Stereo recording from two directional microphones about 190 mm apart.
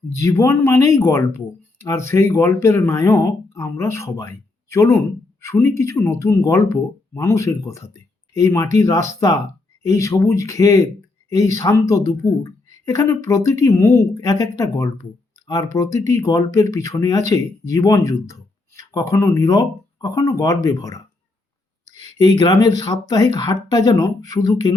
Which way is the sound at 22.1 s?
20° left (ahead or behind).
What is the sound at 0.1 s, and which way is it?
Speech, 15° left (ahead or behind).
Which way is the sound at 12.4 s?
20° left (ahead or behind).